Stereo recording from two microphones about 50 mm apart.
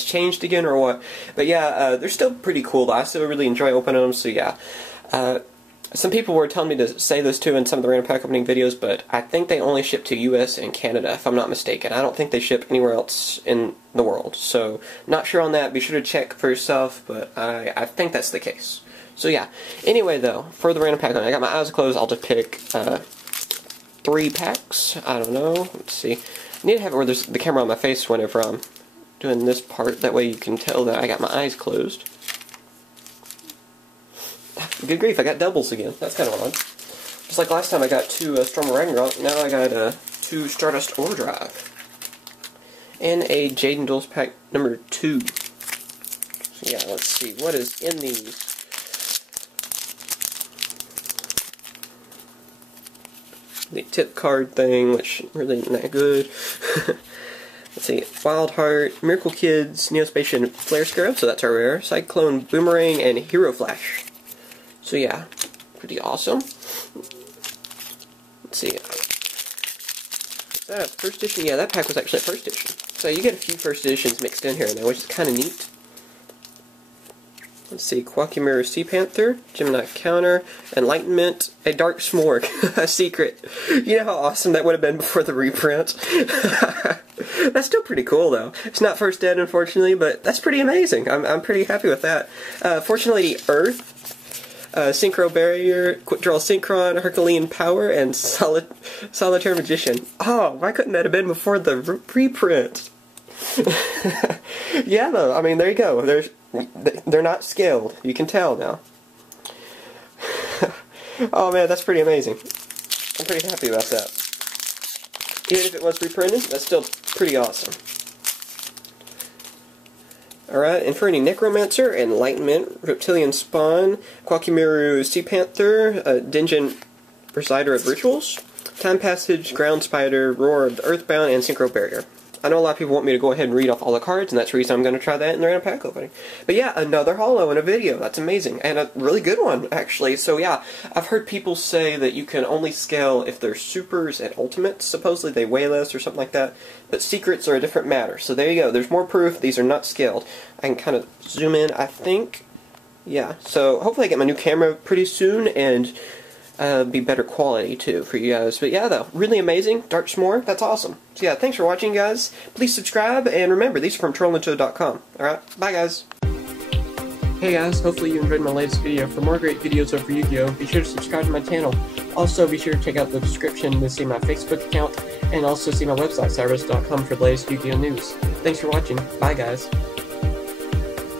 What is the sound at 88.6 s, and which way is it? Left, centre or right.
Speech, centre.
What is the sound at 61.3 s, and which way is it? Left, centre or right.
Speech, centre.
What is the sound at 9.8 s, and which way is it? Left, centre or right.
Speech, right.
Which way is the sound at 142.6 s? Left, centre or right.
Right.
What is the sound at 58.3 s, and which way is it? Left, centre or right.
Speech, centre.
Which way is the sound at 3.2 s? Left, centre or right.
Right.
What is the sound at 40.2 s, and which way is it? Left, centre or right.
Speech, right.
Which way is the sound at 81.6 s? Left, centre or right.
Centre.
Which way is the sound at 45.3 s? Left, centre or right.
Centre.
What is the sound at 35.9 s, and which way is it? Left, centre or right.
Speech, right.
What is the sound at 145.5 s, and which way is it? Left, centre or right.
Speech, right.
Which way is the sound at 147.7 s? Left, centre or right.
Right.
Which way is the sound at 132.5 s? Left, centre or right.
Centre.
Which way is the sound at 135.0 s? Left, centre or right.
Right.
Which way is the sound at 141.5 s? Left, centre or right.
Right.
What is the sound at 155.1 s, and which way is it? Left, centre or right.
Speech, right.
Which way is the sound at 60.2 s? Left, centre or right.
Centre.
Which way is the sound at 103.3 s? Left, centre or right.
Right.